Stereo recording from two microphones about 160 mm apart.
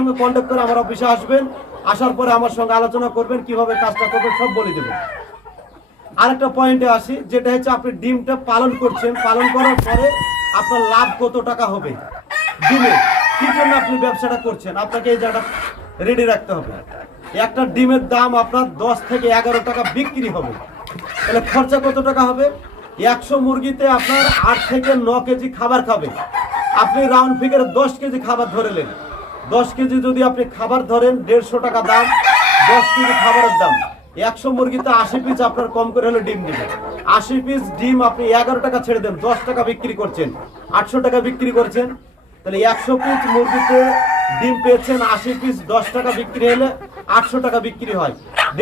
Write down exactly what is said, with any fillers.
সঙ্গে কন্ট্যাক্ট করে আমার অফিসে আসবেন, আসার পরে আমার সঙ্গে আলোচনা করবেন, কিভাবে কাজটা করবেন সব বলে দেবেন। আরেকটা পয়েন্টে আসি, যেটা হচ্ছে আপনি ডিমটা পালন করছেন, পালন করার পরে আপনার লাভ কত টাকা হবে ডিমে, কি জন্য আপনি ব্যবসাটা করছেন, আপনাকে এই জায়গাটা রেডি রাখতে হবে। একটা ডিমের দাম আপনার দশ থেকে এগারো টাকা বিক্রি হবে, তাহলে খরচা কত টাকা হবে? একশো মুরগিতে আপনার আট থেকে ন কেজি খাবার খাবে, আপনি রাউন্ড ফিগারে দশ কেজি খাবার ধরেলেন, দশ কেজি যদি আপনি খাবার ধরেন দেড়শো টাকা দাম, দশ কেজি খাবারের দাম, একশো মুরগিতে আশি পিস আপনার কম করে হলে ডিম দিবে, আশি পিস ডিম আপনি এগারো টাকা ছেড়ে দেন, দশ টাকা বিক্রি করছেন, আটশো টাকা বিক্রি করছেন, তাহলে একশো পিস মুরগিতে ডিম পেয়েছেন, আশি পিস দশ টাকা বিক্রি হলে আটশো টাকা বিক্রি হয়।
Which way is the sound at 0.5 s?
30° left (ahead or behind).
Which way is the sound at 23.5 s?
30° left (ahead or behind).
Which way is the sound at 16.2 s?
35° left (ahead or behind).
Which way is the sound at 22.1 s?
35° left (ahead or behind).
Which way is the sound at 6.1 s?
35° left (ahead or behind).